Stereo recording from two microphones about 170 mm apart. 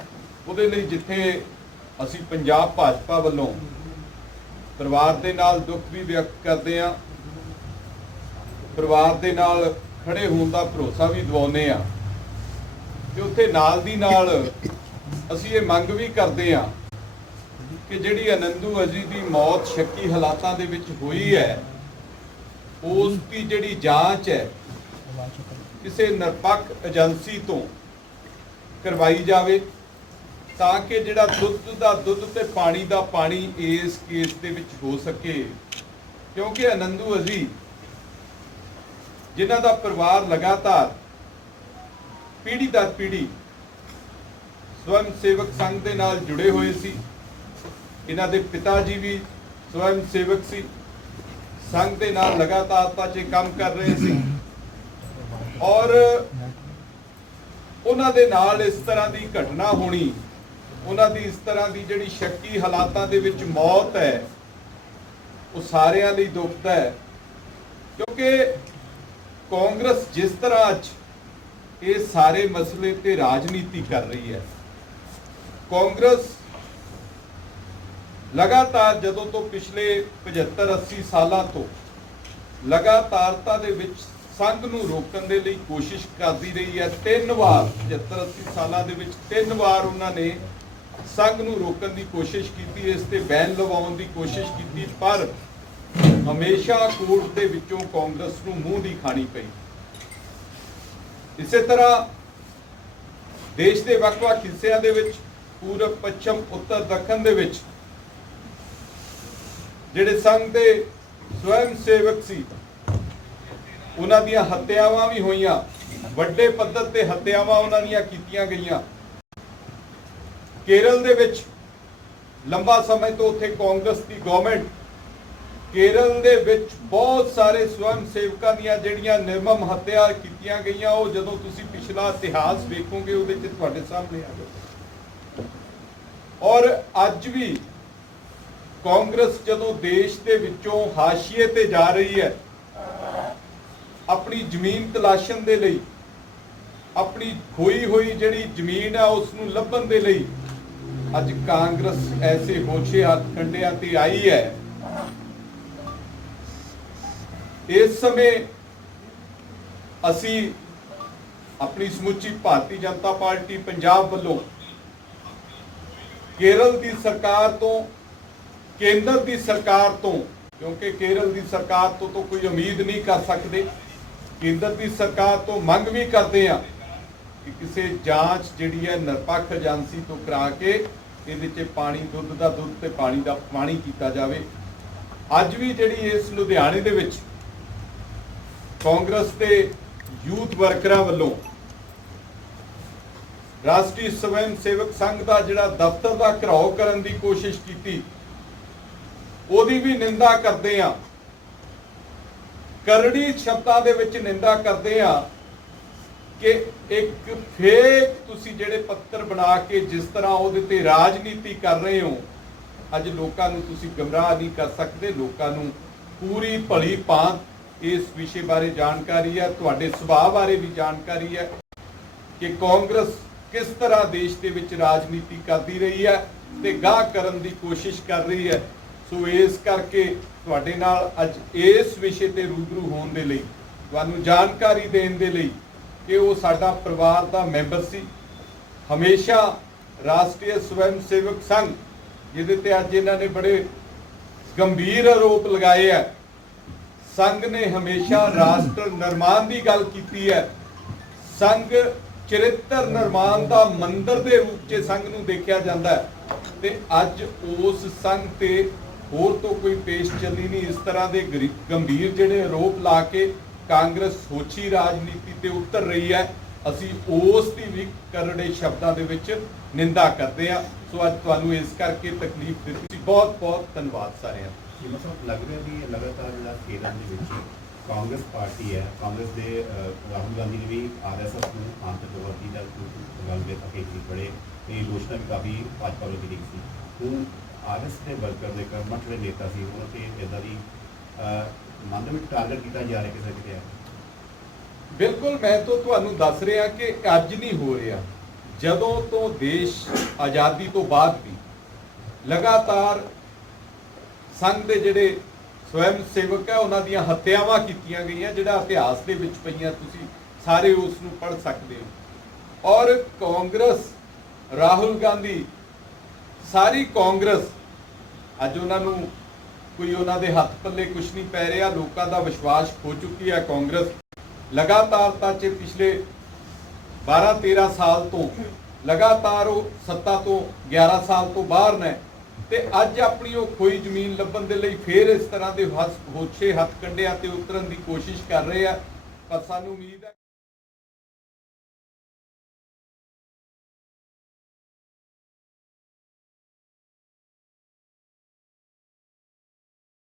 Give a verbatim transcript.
ਉਹਦੇ ਲਈ ਜਿੱਥੇ ਅਸੀਂ ਪੰਜਾਬ ਭਾਜਪਾ ਵੱਲੋਂ ਪਰਿਵਾਰ ਦੇ ਨਾਲ ਦੁੱਖ ਵੀ ਵਿਅਕਤ ਕਰਦੇ ਹਾਂ, ਪਰਿਵਾਰ ਦੇ ਨਾਲ ਖੜੇ ਹੋਣ ਦਾ ਭਰੋਸਾ ਵੀ ਦਿਵਾਉਂਦੇ ਹਾਂ, ਤੇ ਉੱਥੇ ਨਾਲ ਦੀ ਨਾਲ ਅਸੀਂ ਇਹ ਮੰਗ ਵੀ ਕਰਦੇ ਹਾਂ ਕਿ ਜਿਹੜੀ ਆਨੰਦੂ ਅਜੀ ਦੀ ਮੌਤ ਸ਼ੱਕੀ ਹਾਲਾਤਾਂ ਦੇ ਵਿੱਚ ਹੋਈ ਹੈ, ਉਸ ਦੀ ਜਿਹੜੀ ਜਾਂਚ ਹੈ ਕਿਸੇ ਨਿਰਪੱਖ ਏਜੰਸੀ ਤੋਂ ਕਰਵਾਈ ਜਾਵੇ, ਤਾਂ ਕਿ ਜਿਹੜਾ ਦੁੱਧ ਦਾ ਦੁੱਧ ਤੇ ਪਾਣੀ ਦਾ ਪਾਣੀ ਇਸ ਕੇਸ ਦੇ ਵਿੱਚ ਹੋ ਸਕੇ। ਕਿਉਂਕਿ ਆਨੰਦੂ ਅਜੀ ਜਿਨ੍ਹਾਂ ਦਾ ਪਰਿਵਾਰ ਲਗਾਤਾਰ ਪੀੜ੍ਹੀ ਦਰ ਪੀੜ੍ਹੀ ਸਵੈਮ ਸੇਵਕ ਸੰਘ ਦੇ ਨਾਲ ਜੁੜੇ ਹੋਏ ਸੀ, ਇਹਨਾਂ ਦੇ ਪਿਤਾ ਜੀ ਵੀ ਸਵੈਮ ਸੇਵਕ ਸੀ, ਸੰਘ ਦੇ ਨਾਲ ਲਗਾਤਾਰਤਾ 'ਚ ਕੰਮ ਕਰ ਰਹੇ ਸੀ, ਔਰ ਉਹਨਾਂ ਦੇ ਨਾਲ ਇਸ ਤਰ੍ਹਾਂ ਦੀ ਘਟਨਾ ਹੋਣੀ, ਉਹਨਾਂ ਦੀ ਇਸ ਤਰ੍ਹਾਂ ਦੀ ਜਿਹੜੀ ਸ਼ੱਕੀ ਹਾਲਾਤਾਂ ਦੇ ਵਿੱਚ ਮੌਤ ਹੈ, ਉਹ ਸਾਰਿਆਂ ਲਈ ਦੁਖਦਾ ਹੈ। ਕਿਉਂਕਿ ਕਾਂਗਰਸ ਜਿਸ ਤਰ੍ਹਾਂ ਅੱਜ ਇਹ ਸਾਰੇ ਮਸਲੇ ਤੇ ਰਾਜਨੀਤੀ ਕਰ ਰਹੀ ਹੈ, ਕਾਂਗਰਸ ਲਗਾਤਾਰ ਜਦੋਂ ਤੋਂ ਪਿਛਲੇ ਪਝੱਤਰ ਅੱਸੀ ਸਾਲਾਂ ਤੋਂ ਲਗਾਤਾਰਤਾ ਦੇ ਵਿੱਚ ਸੰਘ ਨੂੰ ਰੋਕਣ ਦੇ ਲਈ ਕੋਸ਼ਿਸ਼ ਕਰਦੀ ਰਹੀ ਹੈ। ਤਿੰਨ ਵਾਰ ਪਝੱਤਰ ਅੱਸੀ ਸਾਲਾਂ ਦੇ ਵਿੱਚ ਤਿੰਨ ਵਾਰ ਉਹਨਾਂ ਨੇ ਸੰਘ ਨੂੰ ਰੋਕਣ ਦੀ ਕੋਸ਼ਿਸ਼ ਕੀਤੀ, ਇਸ ਤੇ ਬੈਨ ਲਵਾਉਣ ਦੀ ਕੋਸ਼ਿਸ਼ ਕੀਤੀ, ਪਰ ਹਮੇਸ਼ਾ ਕੋਰਟ ਦੇ ਵਿੱਚੋਂ ਕਾਂਗਰਸ ਨੂੰ ਮੂੰਹ ਦੀ ਖਾਣੀ ਪਈ। ਇਸੇ ਤਰ੍ਹਾਂ ਦੇਸ਼ ਦੇ ਵੱਖ-ਵੱਖ ਹਿੱਸਿਆਂ ਦੇ ਵਿੱਚ ਪੂਰਬ, ਪੱਛਮ, ਉੱਤਰ, ਦੱਖਣ ਦੇ ਵਿੱਚ ਜਿਹੜੇ ਸੰਘ ਦੇ ਸਵੈਮ ਸੇਵਕ ਸੀ, ਉਹਨਾਂ ਦੀਆਂ ਹੱਤਿਆਵਾਂ ਵੀ ਹੋਈਆਂ, ਵੱਡੇ ਪੱਧਰ ਤੇ ਹੱਤਿਆਵਾਂ ਉਹਨਾਂ ਦੀਆਂ ਕੀਤੀਆਂ ਗਈਆਂ। ਕੇਰਲ ਦੇ ਵਿੱਚ ਲੰਬਾ ਸਮੇਂ ਤੋਂ ਉੱਥੇ ਕਾਂਗਰਸ ਦੀ ਗਵਰਨਮੈਂਟ ਕੇਰਲ ਦੇ ਵਿੱਚ ਬਹੁਤ ਸਾਰੇ ਸਵੈਮ ਸੇਵਕਾਂ ਦੀਆਂ ਜਿਹੜੀਆਂ ਨਿਰਮਮ ਹੱਤਿਆ ਕੀਤੀਆਂ ਗਈਆਂ, ਉਹ ਜਦੋਂ ਤੁਸੀਂ ਪਿਛਲਾ ਇਤਿਹਾਸ ਵੇਖੋਗੇ ਉਹਦੇ 'ਚ ਤੁਹਾਡੇ ਸਾਹਮਣੇ ਆ ਜਾਊਗਾ। ਔਰ ਅੱਜ ਵੀ ਕਾਂਗਰਸ ਜਦੋਂ ਦੇਸ਼ ਦੇ ਵਿੱਚੋਂ ਹਾਸ਼ੀਏ ਤੇ ਜਾ ਰਹੀ ਹੈ, ਆਪਣੀ ਜ਼ਮੀਨ ਤਲਾਸ਼ਣ ਦੇ ਲਈ, ਆਪਣੀ ਖੋਈ ਹੋਈ ਜਿਹੜੀ ਜ਼ਮੀਨ ਹੈ ਉਸ ਨੂੰ ਲੱਭਣ ਦੇ ਲਈ, ਅੱਜ ਕਾਂਗਰਸ ਐਸੇ ਹੋਸ਼ੇ ਹੱਥ ਕੰਡਿਆਂ ਤੇ ਆਈ ਹੈ। ਇਸ ਸਮੇਂ ਅਸੀਂ ਆਪਣੀ ਸਮੁੱਚੀ ਭਾਰਤੀ ਜਨਤਾ ਪਾਰਟੀ ਪੰਜਾਬ ਵੱਲੋਂ ਕੇਰਲ ਦੀ ਸਰਕਾਰ ਤੋਂ, ਕੇਂਦਰ ਦੀ ਸਰਕਾਰ ਤੋਂ, ਕਿਉਂਕਿ ਕੇਰਲ ਦੀ ਸਰਕਾਰ ਤੋਂ ਤਾਂ ਕੋਈ ਉਮੀਦ ਨਹੀਂ ਕਰ ਸਕਦੇ, ਕੇਂਦਰ ਦੀ ਸਰਕਾਰ ਤੋਂ ਮੰਗ ਵੀ ਕਰਦੇ ਹਾਂ ਕਿ ਕਿਸੇ ਜਾਂਚ ਜਿਹੜੀ ਹੈ ਨਿਰਪੱਖ ਏਜੰਸੀ ਤੋਂ ਕਰਾ ਕੇ ਇਹਦੇ 'ਚ ਪਾਣੀ, ਦੁੱਧ ਦਾ ਦੁੱਧ ਤੇ ਪਾਣੀ ਦਾ ਪਾਣੀ ਕੀਤਾ ਜਾਵੇ। ਅੱਜ ਵੀ ਜਿਹੜੀ ਇਸ ਲੁਧਿਆਣੇ ਦੇ ਵਿੱਚ ਕਾਂਗਰਸ ਦੇ ਯੂਥ ਵਰਕਰਾਂ ਵੱਲੋਂ ਰਾਸ਼ਟਰੀ ਸਵੈਮ ਸੇਵਕ ਸੰਘ ਦਾ ਜਿਹੜਾ ਦਫ਼ਤਰ ਦਾ ਘਿਰਾਓ ਕਰਨ ਦੀ ਕੋਸ਼ਿਸ਼ ਕੀਤੀ ਉਹਦੀ ਵੀ ਨਿੰਦਾ ਕਰਦੇ ਆ, ਕਰੜੀ ਸ਼ਬਦਾਂ ਦੇ ਵਿੱਚ ਨਿੰਦਾ ਕਰਦੇ ਆ ਕਿ ਇੱਕ ਫੇਕ ਤੁਸੀਂ ਜਿਹੜੇ ਪੱਤਰ ਬਣਾ ਕੇ ਜਿਸ ਤਰ੍ਹਾਂ ਉਹਦੇ ਤੇ ਰਾਜਨੀਤੀ ਕਰ ਰਹੇ ਹੋ, ਅੱਜ ਲੋਕਾਂ ਨੂੰ ਤੁਸੀਂ ਗਮਰਾਹ ਨਹੀਂ ਕਰ ਸਕਦੇ। ਲੋਕਾਂ ਨੂੰ ਪੂਰੀ ਭਲੀ ਭਾਂਤ ਇਸ ਵਿਸ਼ੇ ਬਾਰੇ ਜਾਣਕਾਰੀ ਹੈ, ਤੁਹਾਡੇ ਸੁਭਾਅ ਬਾਰੇ ਵੀ ਜਾਣਕਾਰੀ ਹੈ ਕਿ ਕਾਂਗਰਸ ਕਿਸ ਤਰ੍ਹਾਂ ਦੇਸ਼ ਦੇ ਵਿੱਚ ਰਾਜਨੀਤੀ ਕਰਦੀ ਰਹੀ ਹੈ ਤੇ ਗਾਹ ਕਰਨ ਦੀ ਕੋਸ਼ਿਸ਼ ਕਰ ਰਹੀ ਹੈ। ਸੋ ਇਸ ਕਰਕੇ ਤੁਹਾਡੇ ਨਾਲ ਅੱਜ ਇਸ ਵਿਸ਼ੇ ਤੇ ਰੂਬਰੂ ਹੋਣ ਦੇ ਲਈ, ਤੁਹਾਨੂੰ ਜਾਣਕਾਰੀ ਦੇਣ ਦੇ ਲਈ ਕਿ ਉਹ ਸਾਡਾ ਪਰਿਵਾਰ ਦਾ ਮੈਂਬਰ ਸੀ, ਹਮੇਸ਼ਾ ਰਾਸ਼ਟਰੀ ਸਵੈਮ ਸੇਵਕ ਸੰਘ ਜਿਹਦੇ ਤੇ ਅੱਜ ਇਹਨਾਂ ਨੇ ਬੜੇ ਗੰਭੀਰ ਆਰੋਪ ਲਗਾਏ ਹੈ, ਸੰਘ ਨੇ ਹਮੇਸ਼ਾ ਰਾਸ਼ਟਰ ਨਿਰਮਾਣ ਦੀ ਗੱਲ ਕੀਤੀ ਹੈ। ਸੰਘ ਚਰਿੱਤਰ ਨਿਰਮਾਣ ਦਾ ਮੰਦਰ ਦੇ ਰੂਪ 'ਚ ਸੰਘ ਨੂੰ ਦੇਖਿਆ ਜਾਂਦਾ ਹੈ ਤੇ ਅੱਜ ਉਸ ਸੰਘ ਤੇ ਹੋਰ ਤੋਂ ਕੋਈ ਪੇਸ਼ ਚੱਲੀ ਨਹੀਂ। ਇਸ ਤਰ੍ਹਾਂ ਦੇ ਗੰਭੀਰ ਜਿਹੜੇ ਆਰੋਪ ਲਾ ਕੇ ਕਾਂਗਰਸ ਸੋਚੀ ਰਾਜਨੀਤੀ ਤੇ ਉਤਰ ਰਹੀ ਹੈ, ਅਸੀਂ ਉਸ ਦੀ ਵੀ ਕਰੜੇ ਸ਼ਬਦਾਂ ਦੇ ਵਿੱਚ ਨਿੰਦਾ ਕਰਦੇ ਹਾਂ। ਸੋ ਅੱਜ ਤੁਹਾਨੂੰ ਇਸ ਕਰਕੇ ਤਕਲੀਫ ਦਿੱਤੀ, ਬਹੁਤ ਬਹੁਤ ਧੰਨਵਾਦ ਸਾਰਿਆਂ ਦਾ। ਮਤਲਬ ਲੱਗ ਰਿਹਾ ਵੀ ਲਗਾਤਾਰ ਜਿਹੜਾ ਕੇਰਲ ਦੇ ਵਿੱਚ ਕਾਂਗਰਸ ਪਾਰਟੀ ਹੈ, ਕਾਂਗਰਸ ਦੇ ਰਾਹੁਲ ਗਾਂਧੀ ਨੇ ਵੀ ਆਰ ਐਸ ਐਸ ਨੂੰ ਆਤੰਕਵਾਦੀ ਦਾ ਗੱਲ ਦੇ ਤੱਕ ਬੜੇ ਇਹ ਲੋਚਨਾ ਵੀ ਕਾਫੀ ਭਾਜਪਾ ਵੱਲੋਂ ਕੀਤੀ ਸੀ। ਹੁਣ ਆਰ ਐਸ ਦੇ ਵਰਕਰ ਦੇ ਕਰਮਠ ਜਿਹੜੇ ਨੇਤਾ ਸੀ ਉਹਨਾਂ ਤੇ ਇੱਦਾਂ ਦੀ ਮਨ ਦੇ ਵਿੱਚ ਟਾਰਗੇਟ ਕੀਤਾ ਜਾ ਰਿਹਾ ਕਿਸੇ ਕਿਤੇ। ਬਿਲਕੁਲ, ਮੈਂ ਤਾਂ ਤੁਹਾਨੂੰ ਦੱਸ ਰਿਹਾ ਕਿ ਅੱਜ ਨਹੀਂ ਹੋ ਰਿਹਾ, ਜਦੋਂ ਤੋਂ ਦੇਸ਼ ਆਜ਼ਾਦੀ ਤੋਂ ਬਾਅਦ ਵੀ ਲਗਾਤਾਰ ਸੰਘ ਦੇ ਜਿਹੜੇ ਸਵੈਮ ਸੇਵਕ ਹੈ ਉਹਨਾਂ ਦੀਆਂ ਹੱਤਿਆਵਾਂ ਕੀਤੀਆਂ ਗਈਆਂ, ਜਿਹੜਾ ਇਤਿਹਾਸ ਦੇ ਵਿੱਚ ਪਈਆਂ, ਤੁਸੀਂ ਸਾਰੇ ਉਸ ਨੂੰ ਪੜ੍ਹ ਸਕਦੇ ਹੋ। ਔਰ ਕਾਂਗਰਸ, ਰਾਹੁਲ ਗਾਂਧੀ, ਸਾਰੀ ਕਾਂਗਰਸ ਅੱਜ ਉਹਨਾਂ ਨੂੰ ਕੋਈ ਉਹਨਾਂ ਦੇ ਹੱਥ ਪੱਲੇ ਕੁਝ ਨਹੀਂ ਪੈ ਰਿਹਾ, ਲੋਕਾਂ ਦਾ ਵਿਸ਼ਵਾਸ ਖੋ ਚੁੱਕੀ ਹੈ ਕਾਂਗਰਸ। ਲਗਾਤਾਰਤਾ 'ਚ ਪਿਛਲੇ ਬਾਰਾਂ ਤੇਰਾਂ ਸਾਲ ਤੋਂ ਲਗਾਤਾਰ ਉਹ ਸੱਤਾ ਤੋਂ ਗਿਆਰਾਂ ਸਾਲ ਤੋਂ ਬਾਹਰ ਨੇ ਤੇ ਅੱਜ ਆਪਣੀ ਉਹ ਖੋਈ ਜ਼ਮੀਨ ਲੱਭਣ ਦੇ ਲਈ ਫੇਰ ਇਸ ਤਰ੍ਹਾਂ ਦੇ ਹੋਛੇ ਹੱਥ ਕੰਡਿਆਂ ਤੇ ਉਤਰਨ ਦੀ ਕੋਸ਼ਿਸ਼ ਕਰ ਰਹੇ ਆ। ਪਰ ਸਾਨੂੰ ਉਮੀਦ ਹੈ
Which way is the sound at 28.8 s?
Centre (ahead or behind).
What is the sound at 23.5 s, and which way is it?
Speech, centre (ahead or behind).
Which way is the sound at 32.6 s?
Centre (ahead or behind).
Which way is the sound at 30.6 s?
Centre (ahead or behind).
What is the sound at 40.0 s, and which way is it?
Speech, 5° left (ahead or behind).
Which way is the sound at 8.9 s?
5° left (ahead or behind).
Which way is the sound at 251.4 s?
10° left (ahead or behind).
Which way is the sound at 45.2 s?
5° left (ahead or behind).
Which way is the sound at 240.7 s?
5° left (ahead or behind).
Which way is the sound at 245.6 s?
5° left (ahead or behind).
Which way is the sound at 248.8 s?
5° left (ahead or behind).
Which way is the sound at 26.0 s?
Centre (ahead or behind).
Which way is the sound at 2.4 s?
Centre (ahead or behind).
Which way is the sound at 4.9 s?
5° left (ahead or behind).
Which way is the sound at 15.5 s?
5° left (ahead or behind).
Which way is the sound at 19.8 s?
5° right (ahead or behind).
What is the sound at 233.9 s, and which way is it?
A man's voice, 5° left (ahead or behind).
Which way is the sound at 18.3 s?
5° left (ahead or behind).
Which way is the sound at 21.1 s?
Centre (ahead or behind).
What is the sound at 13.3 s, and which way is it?
A man's voice, 5° left (ahead or behind).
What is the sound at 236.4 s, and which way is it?
A man's voice, 5° left (ahead or behind).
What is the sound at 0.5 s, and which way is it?
A man's voice, 5° left (ahead or behind).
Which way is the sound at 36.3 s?
5° left (ahead or behind).